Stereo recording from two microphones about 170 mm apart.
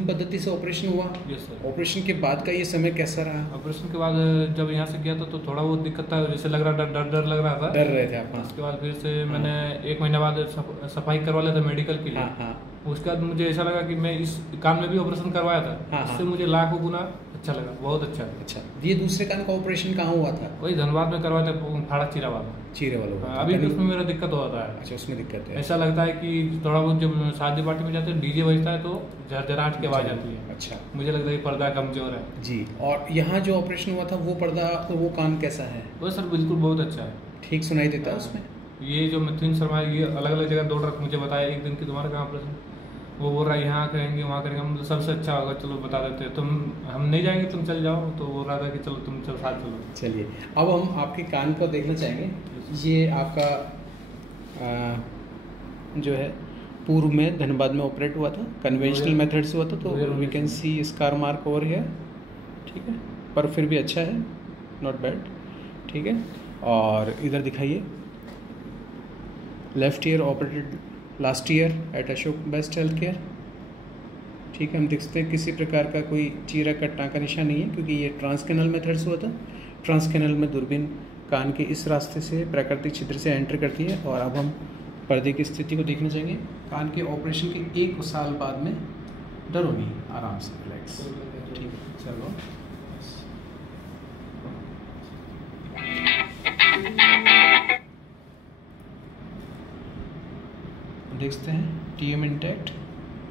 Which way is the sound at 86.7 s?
30° right (ahead or behind).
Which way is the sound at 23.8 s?
10° right (ahead or behind).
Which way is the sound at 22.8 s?
65° right (ahead or behind).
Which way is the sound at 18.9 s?
70° right (ahead or behind).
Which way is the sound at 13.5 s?
10° right (ahead or behind).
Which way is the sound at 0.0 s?
75° right (ahead or behind).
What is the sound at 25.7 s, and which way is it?
A man's voice, 15° right (ahead or behind).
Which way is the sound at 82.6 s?
30° right (ahead or behind).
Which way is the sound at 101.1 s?
40° right (ahead or behind).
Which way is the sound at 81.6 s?
35° right (ahead or behind).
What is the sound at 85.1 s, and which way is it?
Speech, 50° right (ahead or behind).